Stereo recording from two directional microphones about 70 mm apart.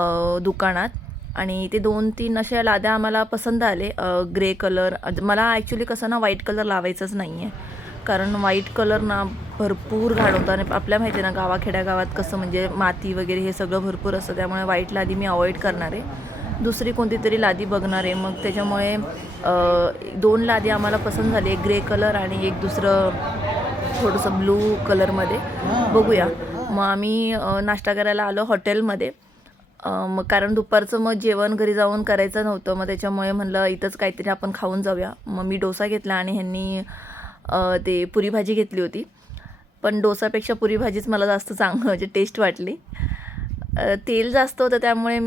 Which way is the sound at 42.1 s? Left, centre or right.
Centre.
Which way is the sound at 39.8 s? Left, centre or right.
Right.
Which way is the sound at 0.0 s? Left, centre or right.
Right.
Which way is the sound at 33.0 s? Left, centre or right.
Right.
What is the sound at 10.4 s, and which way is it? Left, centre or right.
A woman's voice, right.